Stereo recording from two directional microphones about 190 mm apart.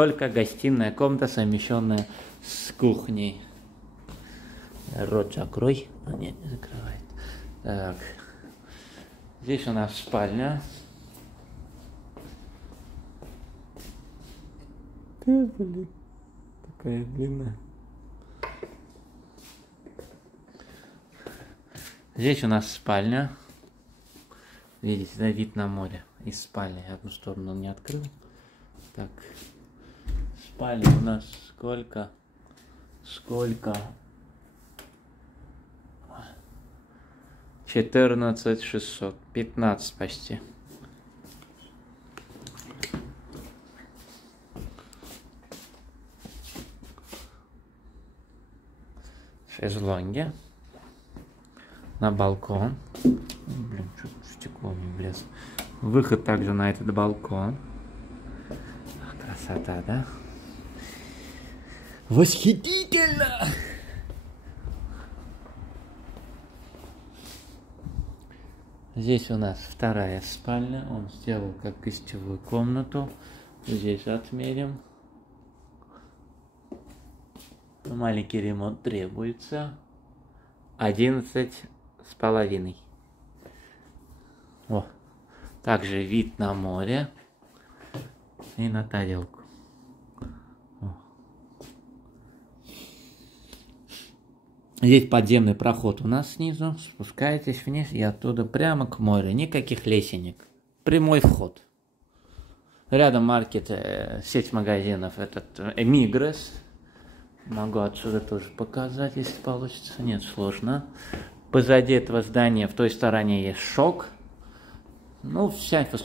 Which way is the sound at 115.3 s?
25° right (ahead or behind).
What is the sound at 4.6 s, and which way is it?
Speech, 15° right (ahead or behind).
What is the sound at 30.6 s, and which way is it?
Speech, 40° left (ahead or behind).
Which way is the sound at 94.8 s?
35° right (ahead or behind).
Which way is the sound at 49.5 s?
10° right (ahead or behind).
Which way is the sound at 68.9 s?
30° right (ahead or behind).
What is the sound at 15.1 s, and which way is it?
Speech, 15° right (ahead or behind).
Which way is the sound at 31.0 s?
25° left (ahead or behind).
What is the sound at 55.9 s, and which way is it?
Speech, 10° left (ahead or behind).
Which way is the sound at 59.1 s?
15° left (ahead or behind).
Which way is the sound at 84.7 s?
15° right (ahead or behind).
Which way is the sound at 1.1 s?
15° right (ahead or behind).